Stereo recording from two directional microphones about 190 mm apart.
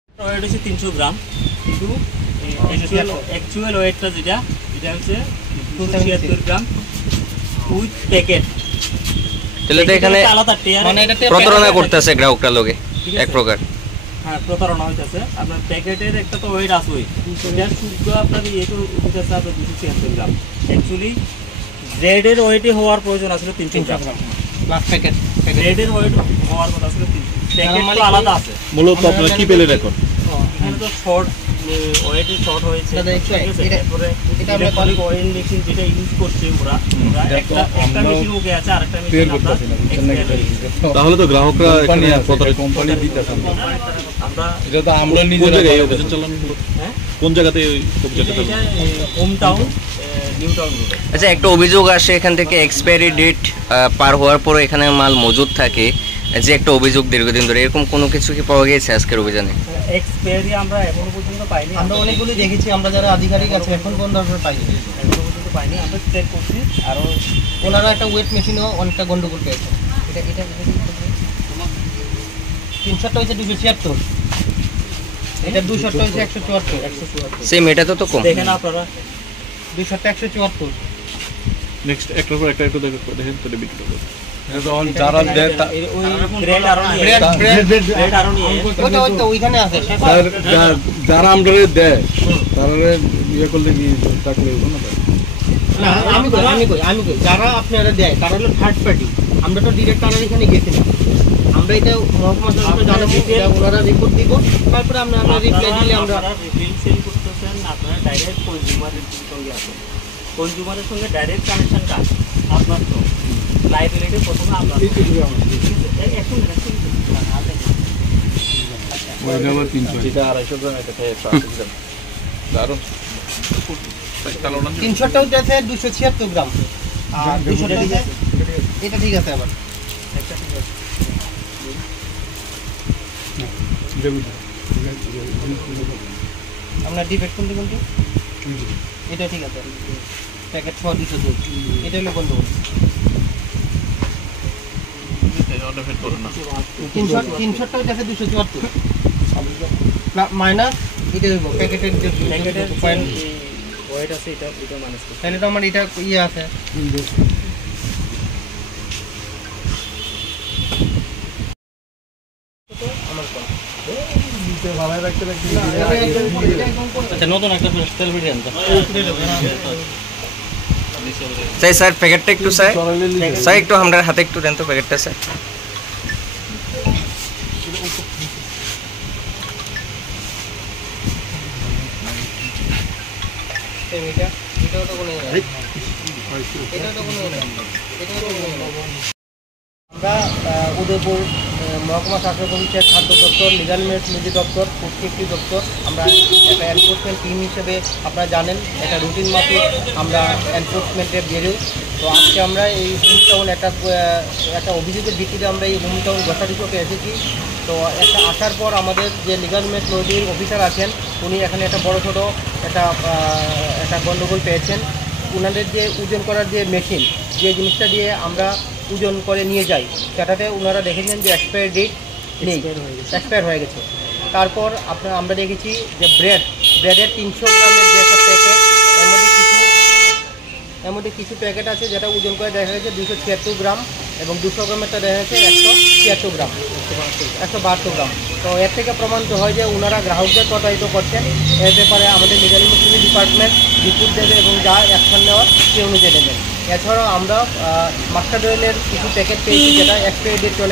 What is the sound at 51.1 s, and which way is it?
Speech, 10° left (ahead or behind).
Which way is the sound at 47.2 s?
35° right (ahead or behind).